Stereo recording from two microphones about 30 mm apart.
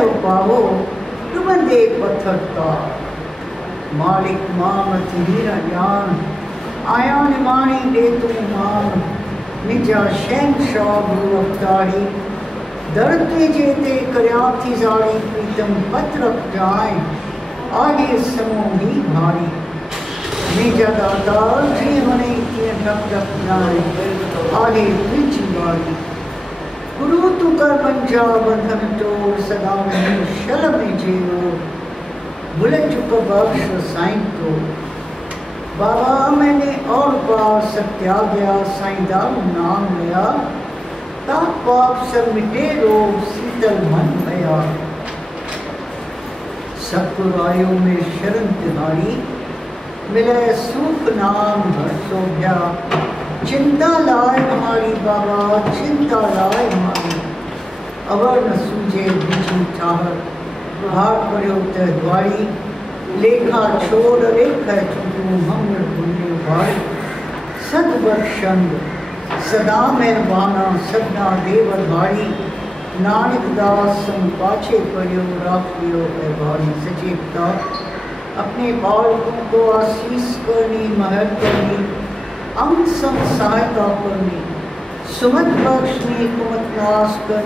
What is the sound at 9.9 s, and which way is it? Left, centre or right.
A man's voice, centre.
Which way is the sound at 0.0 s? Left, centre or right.
Centre.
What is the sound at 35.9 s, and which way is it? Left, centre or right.
Speech, right.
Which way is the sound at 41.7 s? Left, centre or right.
Centre.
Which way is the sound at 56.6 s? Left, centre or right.
Centre.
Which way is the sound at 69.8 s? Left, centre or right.
Centre.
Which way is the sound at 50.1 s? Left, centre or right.
Centre.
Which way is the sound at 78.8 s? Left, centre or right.
Centre.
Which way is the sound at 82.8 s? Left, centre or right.
Right.